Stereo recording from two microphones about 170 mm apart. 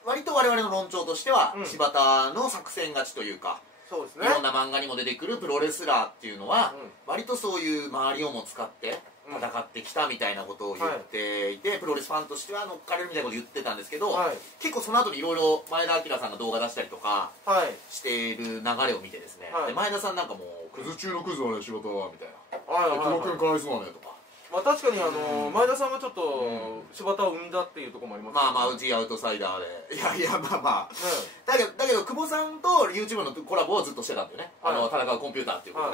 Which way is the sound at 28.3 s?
15° left (ahead or behind).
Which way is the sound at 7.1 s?
15° left (ahead or behind).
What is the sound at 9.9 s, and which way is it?
Speech, 15° left (ahead or behind).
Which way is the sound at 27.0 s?
10° right (ahead or behind).